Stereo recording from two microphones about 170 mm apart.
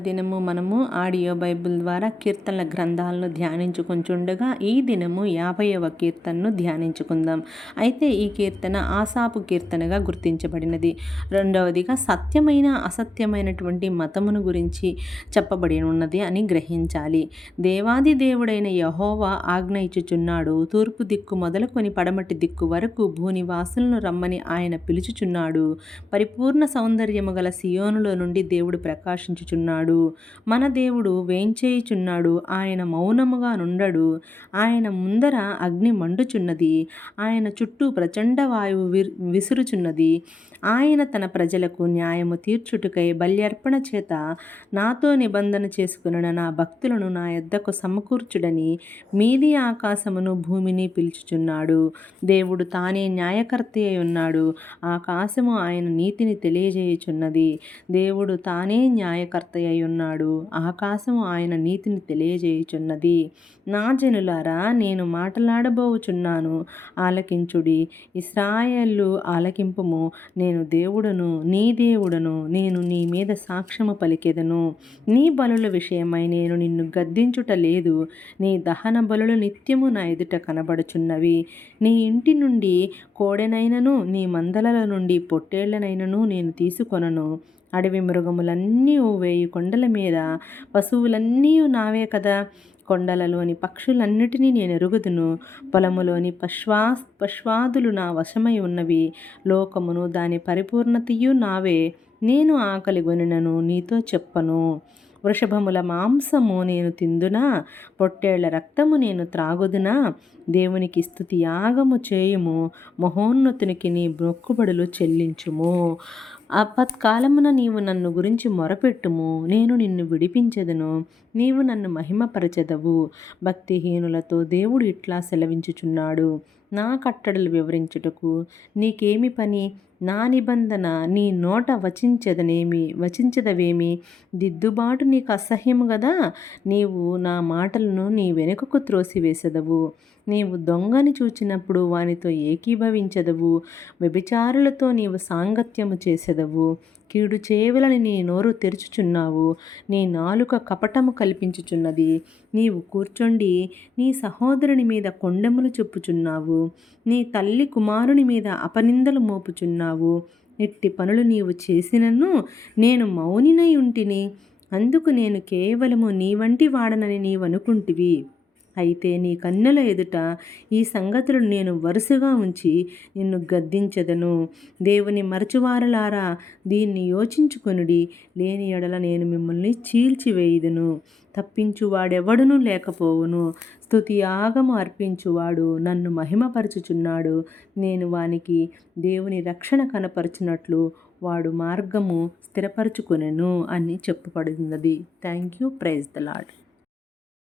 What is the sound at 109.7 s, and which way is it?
Speech, 10° left (ahead or behind).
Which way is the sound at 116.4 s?
Centre (ahead or behind).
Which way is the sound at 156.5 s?
5° right (ahead or behind).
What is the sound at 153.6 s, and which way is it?
Speech, 10° left (ahead or behind).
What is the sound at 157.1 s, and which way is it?
Speech, 15° left (ahead or behind).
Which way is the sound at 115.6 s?
15° right (ahead or behind).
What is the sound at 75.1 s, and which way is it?
Speech, 10° left (ahead or behind).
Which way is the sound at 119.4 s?
10° left (ahead or behind).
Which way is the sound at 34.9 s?
5° right (ahead or behind).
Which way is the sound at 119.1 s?
5° right (ahead or behind).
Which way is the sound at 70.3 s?
10° left (ahead or behind).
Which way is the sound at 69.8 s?
5° right (ahead or behind).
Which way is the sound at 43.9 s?
10° left (ahead or behind).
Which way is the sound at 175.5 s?
15° left (ahead or behind).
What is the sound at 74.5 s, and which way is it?
Speech, centre (ahead or behind).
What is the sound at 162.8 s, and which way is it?
Speech, 20° left (ahead or behind).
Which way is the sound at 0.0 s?
Centre (ahead or behind).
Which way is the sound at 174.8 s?
15° left (ahead or behind).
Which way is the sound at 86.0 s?
Centre (ahead or behind).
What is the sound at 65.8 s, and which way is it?
Speech, 10° left (ahead or behind).